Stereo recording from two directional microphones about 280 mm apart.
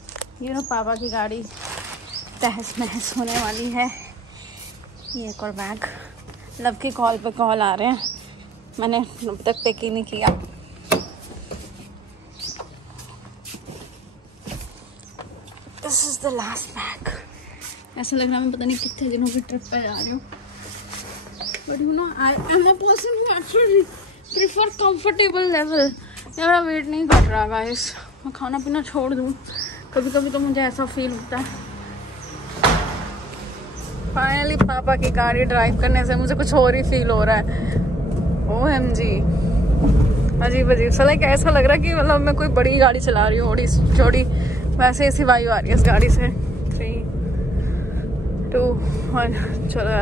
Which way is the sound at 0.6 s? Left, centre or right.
Centre.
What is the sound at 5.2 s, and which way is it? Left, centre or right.
Speech, centre.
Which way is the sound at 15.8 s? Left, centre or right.
Centre.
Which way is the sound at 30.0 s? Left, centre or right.
Centre.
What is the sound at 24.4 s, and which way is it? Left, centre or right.
Speech, left.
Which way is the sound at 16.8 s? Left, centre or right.
Centre.